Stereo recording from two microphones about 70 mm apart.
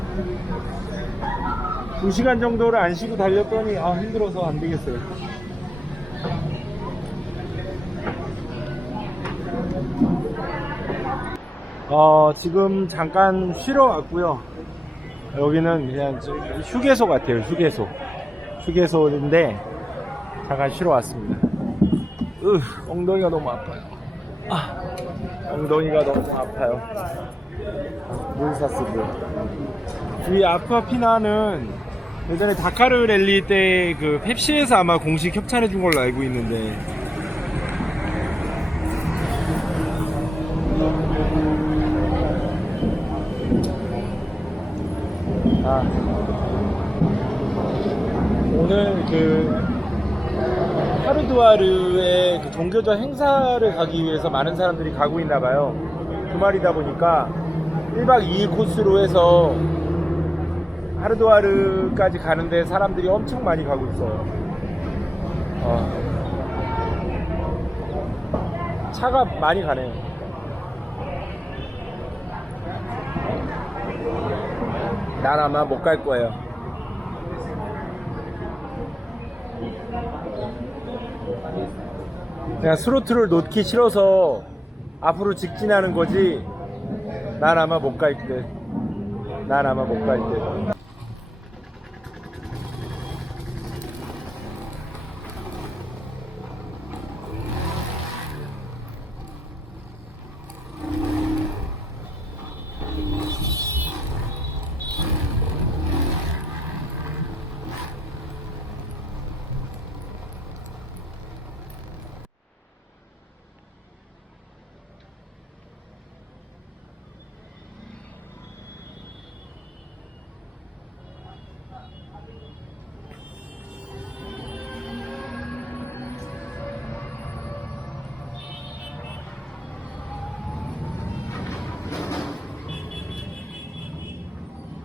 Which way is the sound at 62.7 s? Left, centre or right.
Centre.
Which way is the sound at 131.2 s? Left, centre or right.
Left.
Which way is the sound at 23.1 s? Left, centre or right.
Right.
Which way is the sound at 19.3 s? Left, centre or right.
Right.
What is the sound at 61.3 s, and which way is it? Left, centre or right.
A man's voice, right.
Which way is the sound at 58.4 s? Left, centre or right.
Centre.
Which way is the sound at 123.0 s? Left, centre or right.
Centre.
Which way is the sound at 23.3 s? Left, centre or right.
Centre.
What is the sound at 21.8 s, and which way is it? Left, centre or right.
Music, right.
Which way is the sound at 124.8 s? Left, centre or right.
Centre.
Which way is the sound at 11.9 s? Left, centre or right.
Right.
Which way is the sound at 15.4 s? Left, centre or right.
Centre.